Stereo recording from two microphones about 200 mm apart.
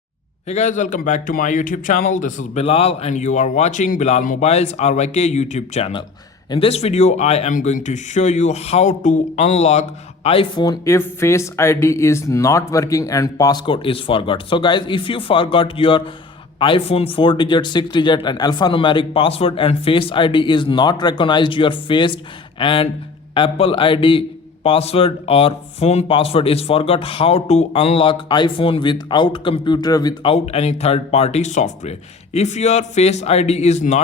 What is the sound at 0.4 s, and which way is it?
Speech, 35° left (ahead or behind).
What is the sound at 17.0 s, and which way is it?
Speech, 25° left (ahead or behind).